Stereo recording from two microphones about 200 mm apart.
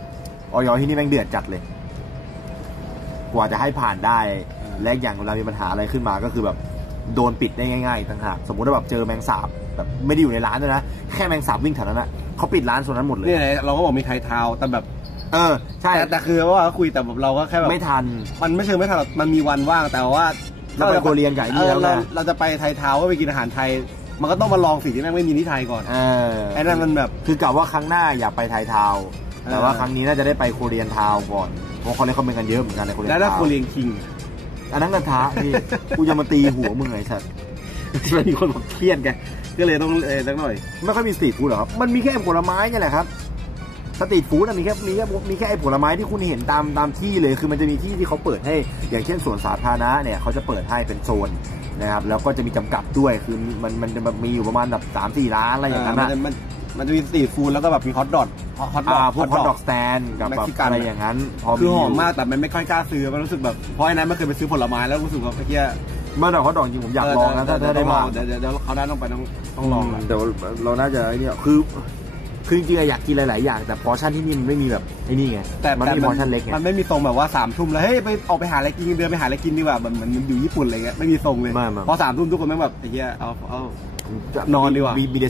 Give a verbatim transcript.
ออยที่นี่แม่งเดือดจัดเลยกว่าจะให้ผ่านได้และอย่างเวลามีปัญหาอะไรขึ้นมาก็คือแบบโดนปิดได้ง่ายๆต่างหากสมมติว่าแบบเจอแมงสาบแบบไม่ได้อยู่ในร้านด้วยนะแค่แมงสาบวิ่งแถวนั้นนะเขาปิดร้านส่วนนั้นหมดเลยเนี่ยเราก็บอกมีไทยทาวแต่แบบเออใช่แต่คือว่าคุยแต่แบบเราก็แค่แบบไม่ทันมันไม่เชิงไม่ทันหรอกมันมีวันว่างแต่ว่าเราไปโคเรียนไก่นี่แล้วนะเราจะไปไทยทาวก็ไปกินอาหารไทยมันก็ต้องมาลองสิ่งที่แม่งไม่มีที่ไทยก่อนเออไอ้นั่นมันแบบคือกะว่าครั้งหน้าอยากไปไทยทาวแต่ว่าครั้งนี้น่าจะได้ไปโคเรียนทาวก่อนเพราะเขาเล่นเขาเป็นกันเยอะเหมือนกันในโคเรียนทาวแล้วโคเรียนคิงอันนั้นกระทะพี่กูจะมาตีหัวมึงไงสัตว์ที่มันมีคนบอกเครียดแกก็เลยต้องเออสักหน่อยไม่ค่อยมีสตรีทฟู้ดหรอครับมันมีแค่ผลไม้นี่แหละครับสตรีทฟู้ดมีแค่มีแค่มีแค่ผลไม้ที่คุณเห็นตามตามที่เลยคือมันจะมีที่ที่เขาเปิดให้อย่างเช่นสวนสาธารณะเนี่ยเขาจะเปิดให้เป็นโซนนะครับแล้วก็จะมีจำกัดด้วยคือมันมันจะมีอยู่ประมาณแบบสามสี่ร้านอะไรอย่างนั้นนะมันมันจะมีสตรีทฟู้ดแล้วก็แบบมีฮอทดอกฮอทดอกพวกฮอทดอกสแตนกับแบบอะไรอย่างนั้นคือหอมมากแต่มันไม่ค่อยกล้าซื้อมันรู้สึกแบบเพราะไอ้นั้นไม่เคยไปซื้อผลไม้แล้วรู้สึกว่าเมื่อกี้เมื่อเราเขาดอกจริงผมอยากลองนะถ้าได้มาเดี๋ยวเดี๋ยวเขาได้ต้องไปต้องต้องลองเดี๋ยวเราน่าจะเนี่ยคือคือจริงๆอยากกินหลายๆอย่างแต่พอชั่นที่นี่มันไม่มีแบบไอ้นี่ไงแต่มันไม่พอชั่นเล็กไงมันไม่มีทรงแบบว่าสามทุ่มแล้วเฮ้ยไปออกไปหาอะไรกินเดินไปหาอะไรกินดีกว่ามันมันอยู่ญี่ปุ่นอะไรเงี้ยไม่มีทรงเลยพอสามทุ่มทุกคนแม่งแบบไอ้เหี้ยเอาเอานอนดีกว่า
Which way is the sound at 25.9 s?
15° right (ahead or behind).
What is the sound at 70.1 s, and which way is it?
Speech, 10° right (ahead or behind).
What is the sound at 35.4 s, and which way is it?
Speech, 15° left (ahead or behind).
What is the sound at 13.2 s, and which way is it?
Speech, 15° left (ahead or behind).